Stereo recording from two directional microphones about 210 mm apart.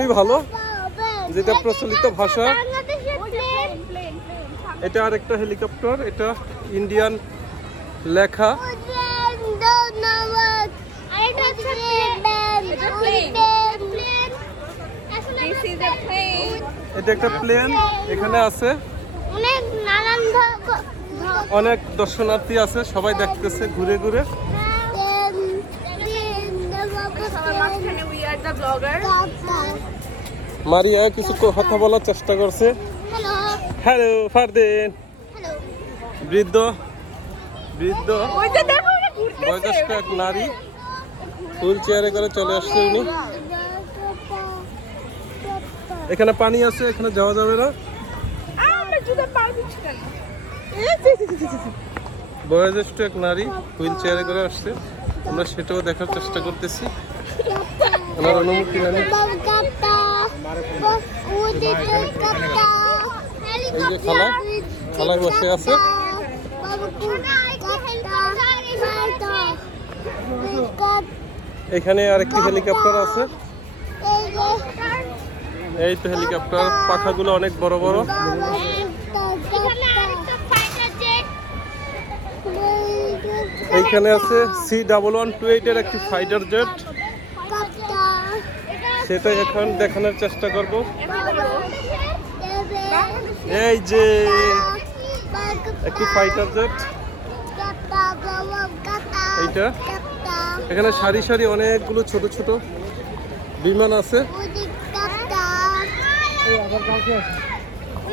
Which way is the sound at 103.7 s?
20° right (ahead or behind).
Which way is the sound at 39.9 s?
10° left (ahead or behind).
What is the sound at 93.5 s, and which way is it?
A child's voice, 5° right (ahead or behind).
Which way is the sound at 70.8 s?
30° left (ahead or behind).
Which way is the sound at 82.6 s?
35° left (ahead or behind).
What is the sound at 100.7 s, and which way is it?
Speech, 10° right (ahead or behind).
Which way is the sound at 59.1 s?
30° left (ahead or behind).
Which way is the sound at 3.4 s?
30° left (ahead or behind).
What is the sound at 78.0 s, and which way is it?
Speech, 5° left (ahead or behind).